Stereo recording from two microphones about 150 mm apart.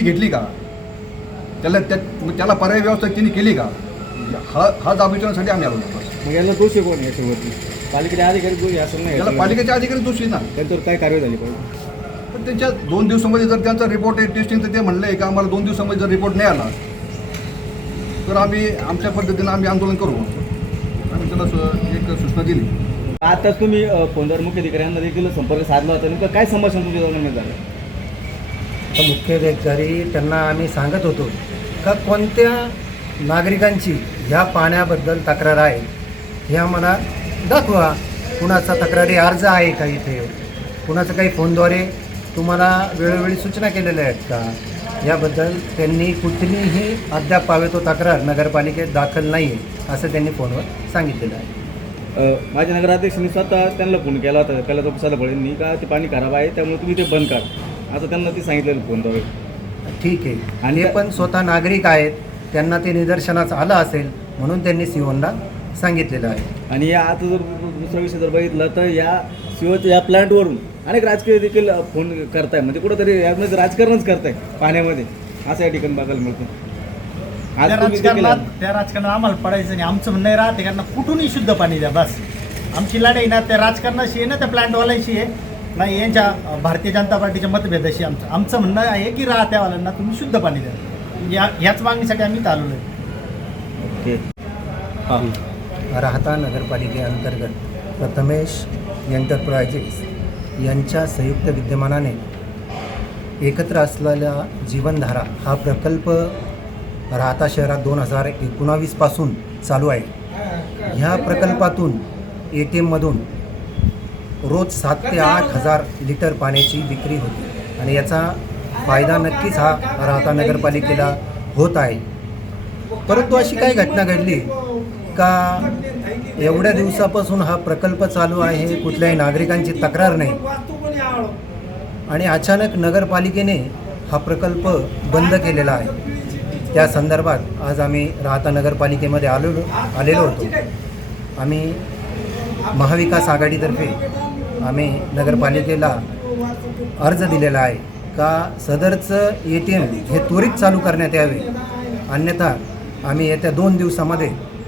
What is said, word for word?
घेतली का? त्याला त्या त्याला पर्याय व्यवस्था तिने केली का? हा हा जाब विचारण्यासाठी आम्ही आलो. मग याला दोषी कोण याच्यावरती? पालिकेचे अधिकारी दोषी असं नाही? याला पालिकेचे अधिकारी दोषी ना. त्यांच्यावर काय कारवाई झाली पाहिजे? पण त्यांच्या दोन दिवसामध्ये जर त्यांचा रिपोर्ट आहे टेस्टिंग तर ते म्हणले का आम्हाला दोन दिवसामध्ये जर रिपोर्ट नाही आला तर आम्ही आमच्या पद्धतीनं आम्ही आंदोलन करू. आम्ही त्याला एक सूचना दिली. आताच तुम्ही फोनवर मुख्य अधिकाऱ्यांना देखील संपर्क साधला होता. नेमकं काय संभाषण तुमच्या दरम्यान झालं? तर मुख्य अधिकारी त्यांना आम्ही सांगत होतो का कोणत्या नागरिकांची ह्या पाण्याबद्दल तक्रार आहे हे आम्हाला दाखवा. कुणाचा तक्रारी अर्ज आहे का इथे? कुणाचं काही फोनद्वारे तुम्हाला वेळोवेळी सूचना केलेल्या आहेत का? याबद्दल त्यांनी कुठलीही अद्याप पावे तो तक्रार नगरपालिकेत दाखल नाही आहे असं त्यांनी फोनवर सांगितलेलं आहे. माझ्या नगराध्यक्षांनी स्वतः त्यांना फोन केला होता पहिला तो साधापळेंनी का ते पाणी खराब आहे त्यामुळे तुम्ही ते बंद करा असं त्यांना ते सांगितलेलं फोनद्वारे. ठीक आहे. आणि पण स्वतः नागरिक आहेत त्यांना ते निदर्शनास आलं असेल म्हणून त्यांनी सीओला सांगितलेलं आहे. आणि या आता जर दुसरा विषय जर बघितला तर या सीओच्या या प्लॅन्टवरून अनेक राजकीय देखील फोन करताय म्हणजे कुठंतरी यामध्ये राजकारणच करताय पाण्यामध्ये असं या ठिकाणी बघायला मिळतं. आज राजकारणात त्या राजकारणात आम्हाला पडायचं नाही. आमचं म्हणणं राहते कारण कुठूनही शुद्ध पाणी द्या बस. आमची लढाई ना त्या राजकारणाशी आहे ना त्या प्लॅन्टवाल्यांशी आहे नाही यांच्या भारतीय जनता पार्टीच्या मतभेदाशी. आमचं आमचं म्हणणं आहे की राहत्यावाल्यांना तुम्ही शुद्ध पाणी द्या. या ह्याच मागणीसाठी आम्ही चालवलो आहे. ओके. हां. राहता नगरपालिकेअंतर्गत प्रथमेश एंटरप्राइजेस यांच्या संयुक्त विद्यमानाने एकत्र असलेल्या जीवनधारा हा प्रकल्प राहता शहरात दोन हजार एकोणावीसपासून चालू आहे. ह्या प्रकल्पातून ए टी एममधून रोज सात ते आठ हजार लिटर पाण्याची विक्री होते आणि याचा फायदा नक्कीच हा राहता नगरपालिकेला होत आहे. परंतु अशी काही घटना घडली का एवढ्या दिवसापासून हा प्रकल्प चालू आहे कुठल्याही नागरिकांची तक्रार नाही आणि अचानक नगरपालिकेने हा प्रकल्प बंद केलेला आहे. त्या संदर्भात आज आम्ही राहता नगरपालिकेमध्ये आलेलो आलेलो होतो. आम्ही महाविकास आघाडीतर्फे आम्ही नगरपालिकेला अर्ज दिलेला आहे का सदरचं ए टी एम हे त्वरित चालू करण्यात यावे अन्यथा आम्ही येत्या दोन दिवसामध्ये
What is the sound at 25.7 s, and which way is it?
Speech, 60° right (ahead or behind).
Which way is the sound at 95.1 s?
40° right (ahead or behind).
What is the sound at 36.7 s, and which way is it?
A man's voice, 10° left (ahead or behind).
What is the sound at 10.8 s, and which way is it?
Speech, 60° right (ahead or behind).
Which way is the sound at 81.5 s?
15° right (ahead or behind).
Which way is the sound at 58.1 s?
55° right (ahead or behind).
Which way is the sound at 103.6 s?
5° left (ahead or behind).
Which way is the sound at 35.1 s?
10° left (ahead or behind).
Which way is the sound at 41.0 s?
5° left (ahead or behind).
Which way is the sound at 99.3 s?
5° left (ahead or behind).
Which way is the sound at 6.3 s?
75° right (ahead or behind).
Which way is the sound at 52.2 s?
65° right (ahead or behind).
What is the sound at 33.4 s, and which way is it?
A man's voice, 25° left (ahead or behind).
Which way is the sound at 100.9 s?
5° left (ahead or behind).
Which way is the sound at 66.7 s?
65° right (ahead or behind).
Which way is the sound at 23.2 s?
60° right (ahead or behind).